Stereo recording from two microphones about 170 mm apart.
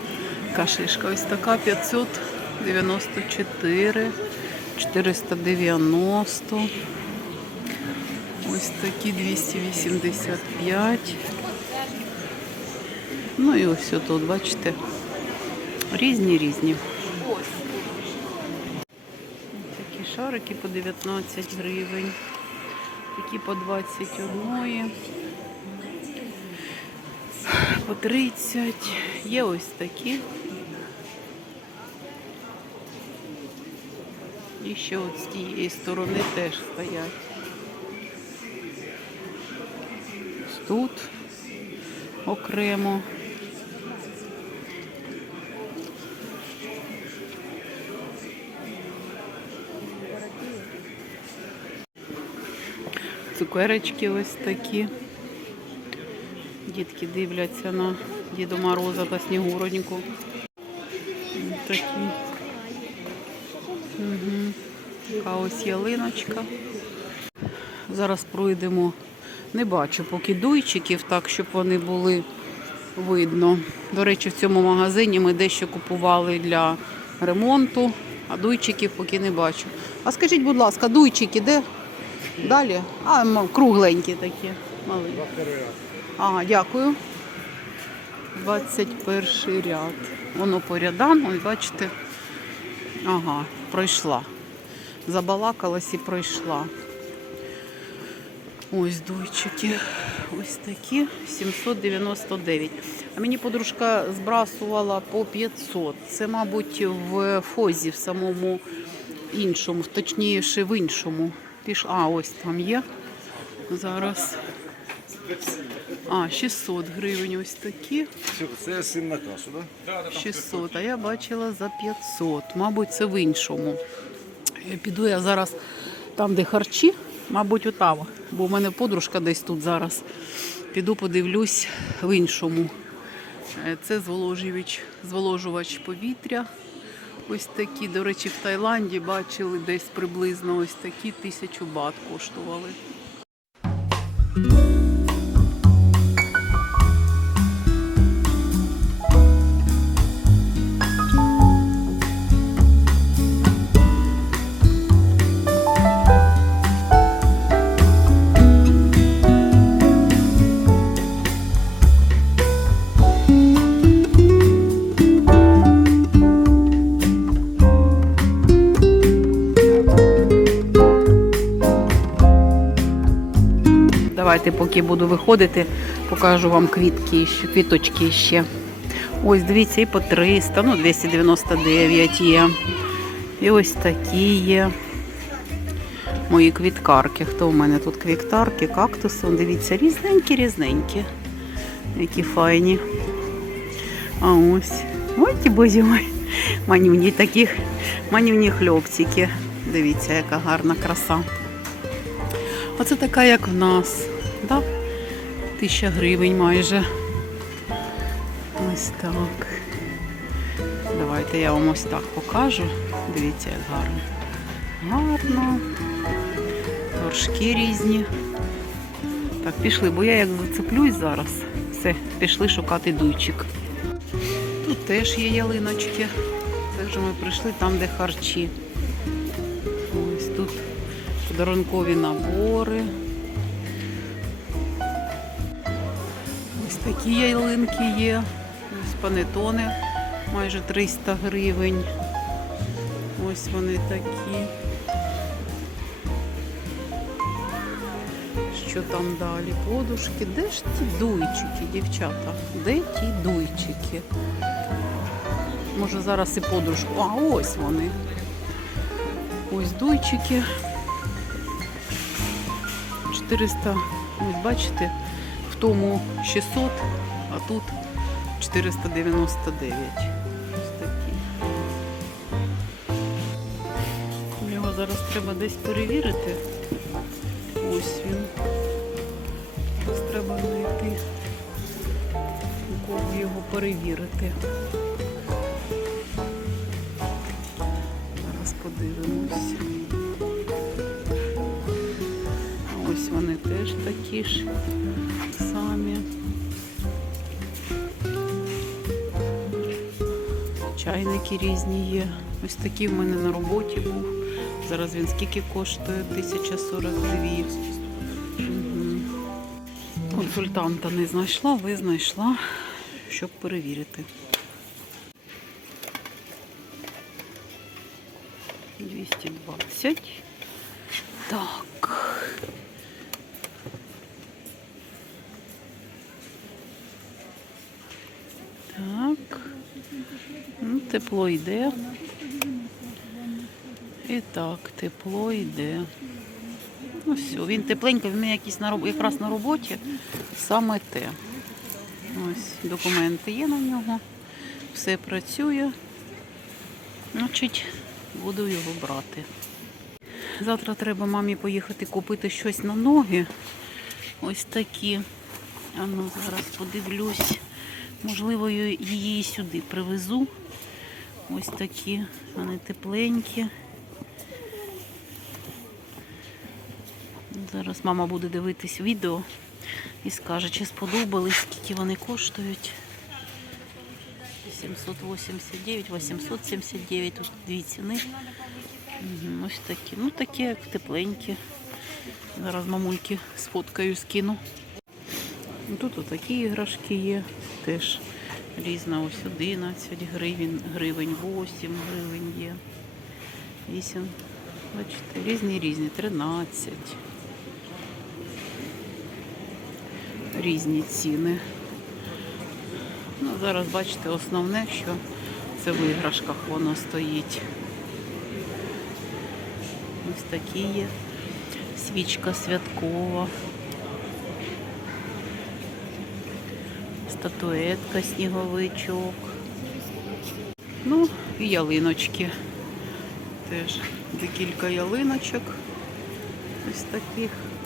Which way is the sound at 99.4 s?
5° left (ahead or behind).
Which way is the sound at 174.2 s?
15° right (ahead or behind).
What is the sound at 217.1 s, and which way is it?
Speech, centre (ahead or behind).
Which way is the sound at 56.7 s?
5° right (ahead or behind).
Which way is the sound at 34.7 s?
5° right (ahead or behind).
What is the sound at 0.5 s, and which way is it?
Speech, 10° right (ahead or behind).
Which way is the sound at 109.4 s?
30° right (ahead or behind).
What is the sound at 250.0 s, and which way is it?
Speech, 20° right (ahead or behind).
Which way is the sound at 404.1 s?
5° left (ahead or behind).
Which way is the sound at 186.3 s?
5° right (ahead or behind).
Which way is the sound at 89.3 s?
25° right (ahead or behind).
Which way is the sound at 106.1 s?
5° right (ahead or behind).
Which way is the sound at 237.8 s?
5° left (ahead or behind).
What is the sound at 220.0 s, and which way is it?
Speech, 15° right (ahead or behind).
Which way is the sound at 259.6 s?
20° right (ahead or behind).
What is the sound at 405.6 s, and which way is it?
Speech, 10° right (ahead or behind).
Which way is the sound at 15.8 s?
5° right (ahead or behind).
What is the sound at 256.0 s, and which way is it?
Speech, 10° right (ahead or behind).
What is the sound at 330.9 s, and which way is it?
Speech, 5° right (ahead or behind).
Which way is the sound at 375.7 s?
10° left (ahead or behind).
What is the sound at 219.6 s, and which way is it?
Speech, centre (ahead or behind).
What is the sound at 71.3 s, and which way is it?
Speech, 10° right (ahead or behind).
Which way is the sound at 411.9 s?
5° right (ahead or behind).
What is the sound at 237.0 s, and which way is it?
Speech, 5° left (ahead or behind).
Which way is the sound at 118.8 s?
45° right (ahead or behind).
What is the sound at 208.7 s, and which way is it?
Music, 20° right (ahead or behind).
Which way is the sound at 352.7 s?
10° left (ahead or behind).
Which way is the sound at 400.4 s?
10° right (ahead or behind).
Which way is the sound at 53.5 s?
Centre (ahead or behind).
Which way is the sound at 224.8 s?
Centre (ahead or behind).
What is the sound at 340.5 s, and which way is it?
Speech, 25° right (ahead or behind).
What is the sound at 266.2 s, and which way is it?
Speech, 5° right (ahead or behind).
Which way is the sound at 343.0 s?
Centre (ahead or behind).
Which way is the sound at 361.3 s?
10° right (ahead or behind).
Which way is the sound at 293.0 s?
25° right (ahead or behind).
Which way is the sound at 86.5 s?
25° right (ahead or behind).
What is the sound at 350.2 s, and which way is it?
Speech, 5° right (ahead or behind).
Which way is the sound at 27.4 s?
10° right (ahead or behind).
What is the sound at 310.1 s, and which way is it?
Speech, 5° right (ahead or behind).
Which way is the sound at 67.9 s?
Centre (ahead or behind).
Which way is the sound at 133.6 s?
Centre (ahead or behind).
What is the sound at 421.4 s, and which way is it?
Speech, centre (ahead or behind).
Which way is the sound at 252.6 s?
5° right (ahead or behind).